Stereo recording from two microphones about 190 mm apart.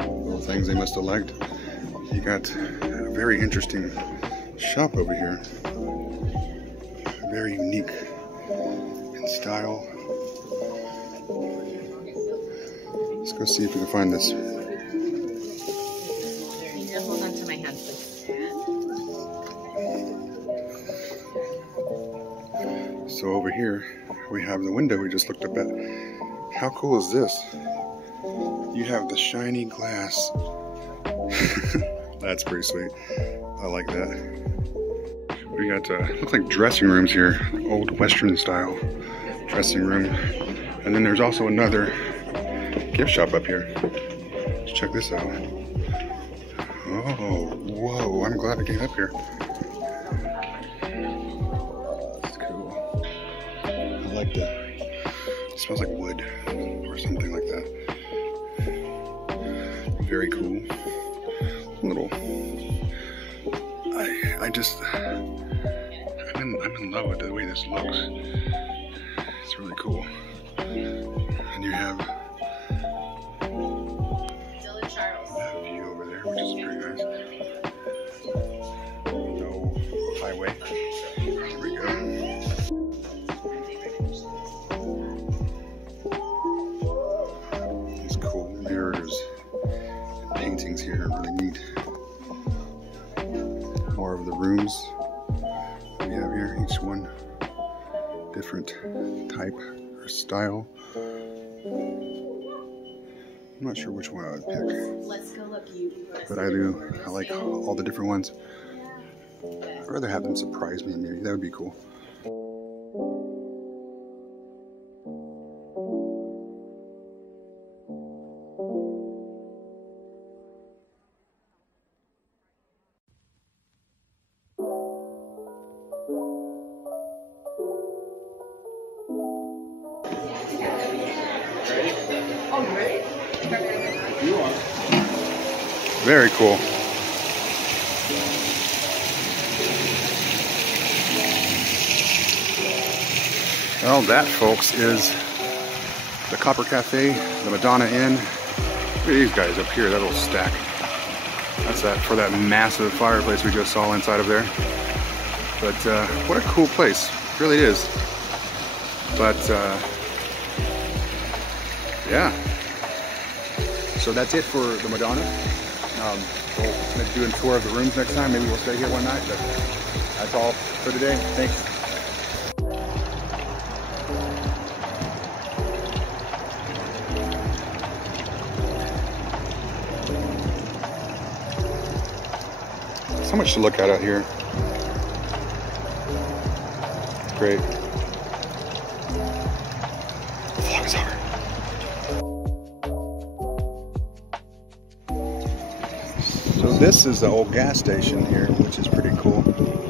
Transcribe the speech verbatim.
little things they must have liked. You got a very interesting shop over here. Very unique in style. Let's go see if we can find this. Here, hold on to my hand, please. So over here, we have the window we just looked up at. How cool is this? You have the shiny glass. That's pretty sweet. I like that. We got, uh, looks like dressing rooms here. Old Western style dressing room. And then there's also another gift shop up here. Let's check this out. Oh, whoa, I'm glad I came up here. That's cool. I like that. It smells like wood or something like that. Very cool. Little. I I just I'm in I'm in love with the way this looks. It's really cool. And you have Villa Charles. That view over there, which is pretty nice. No highway. Here we go. These cool mirrors and paintings here are really neat. More of the rooms we have here, each one different type or style. I'm not sure which one I would pick. Let's go look, you. But I do. I like all the different ones. I'd rather have them surprise me, maybe. That would be cool. Very cool. Well, that, folks, is the Copper Cafe, the Madonna Inn. Look at these guys up here, that little stack. That's that for that massive fireplace we just saw inside of there. But uh, what a cool place, it really is. But uh, yeah. So that's it for the Madonna. Um, we'll do a tour of the rooms next time. Maybe we'll stay here one night, but that's all for today. Thanks. So much to look at out here. Great. The vlog is over. So this is the old gas station here, which is pretty cool.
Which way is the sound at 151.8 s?
Centre (ahead or behind).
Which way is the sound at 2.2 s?
15° left (ahead or behind).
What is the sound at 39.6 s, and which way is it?
Speech, 20° left (ahead or behind).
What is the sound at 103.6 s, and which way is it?
Speech, centre (ahead or behind).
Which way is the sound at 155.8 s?
Centre (ahead or behind).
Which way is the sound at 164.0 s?
5° left (ahead or behind).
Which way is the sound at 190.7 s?
5° right (ahead or behind).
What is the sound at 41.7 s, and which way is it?
Music, centre (ahead or behind).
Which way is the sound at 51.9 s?
5° left (ahead or behind).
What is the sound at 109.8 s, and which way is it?
Speech, 5° right (ahead or behind).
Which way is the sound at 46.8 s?
10° left (ahead or behind).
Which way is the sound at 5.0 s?
35° left (ahead or behind).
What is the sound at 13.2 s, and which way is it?
Speech, 25° left (ahead or behind).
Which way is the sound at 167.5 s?
15° left (ahead or behind).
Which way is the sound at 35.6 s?
5° left (ahead or behind).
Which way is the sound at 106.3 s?
10° right (ahead or behind).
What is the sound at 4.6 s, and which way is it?
Speech, 45° left (ahead or behind).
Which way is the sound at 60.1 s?
15° left (ahead or behind).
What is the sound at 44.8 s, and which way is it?
Speech, 20° left (ahead or behind).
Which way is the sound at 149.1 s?
Centre (ahead or behind).